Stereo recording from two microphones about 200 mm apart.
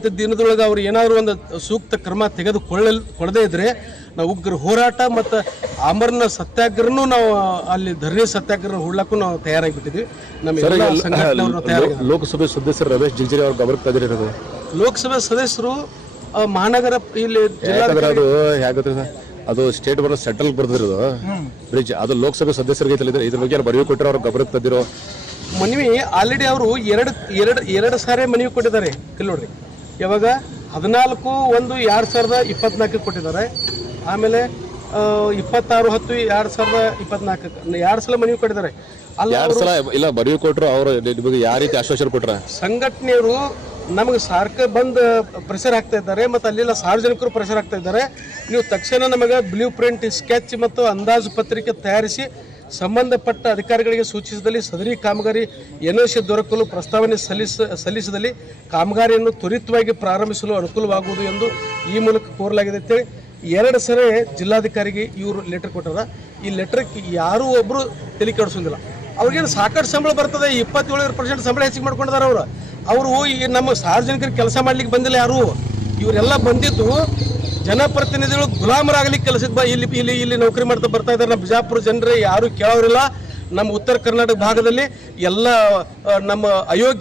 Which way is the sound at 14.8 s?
Centre (ahead or behind).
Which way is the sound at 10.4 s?
5° right (ahead or behind).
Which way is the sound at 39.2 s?
20° right (ahead or behind).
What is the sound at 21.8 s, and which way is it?
A man's voice, 15° right (ahead or behind).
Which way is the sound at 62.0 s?
5° left (ahead or behind).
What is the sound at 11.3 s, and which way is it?
A man's voice, centre (ahead or behind).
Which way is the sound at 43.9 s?
5° left (ahead or behind).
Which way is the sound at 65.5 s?
5° left (ahead or behind).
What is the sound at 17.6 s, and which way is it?
Speech, 15° right (ahead or behind).